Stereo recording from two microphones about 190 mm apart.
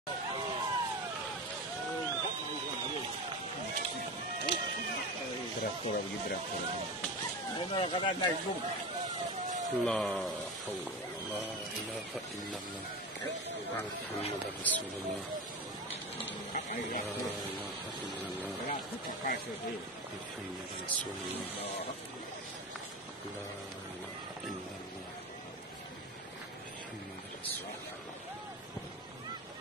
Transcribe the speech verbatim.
Traktor lagi traktor. Benar kata naik bung. La haula la ilaha illallah. Muhammad Rasulullah. La ilaha illallah. Muhammad Rasulullah. La ilaha illallah. Muhammad Rasulullah.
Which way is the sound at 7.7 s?
25° left (ahead or behind).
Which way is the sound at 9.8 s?
Centre (ahead or behind).